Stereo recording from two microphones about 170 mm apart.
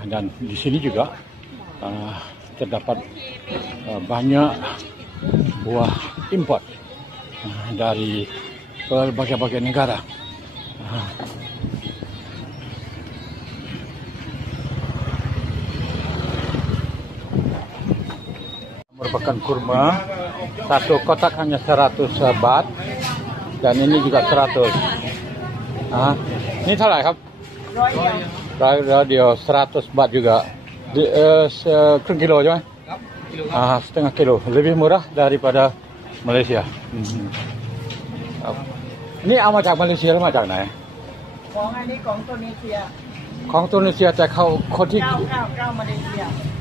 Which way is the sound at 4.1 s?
5° right (ahead or behind).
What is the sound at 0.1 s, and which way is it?
Speech, 15° right (ahead or behind).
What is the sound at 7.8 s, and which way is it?
Speech, 5° right (ahead or behind).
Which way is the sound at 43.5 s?
20° right (ahead or behind).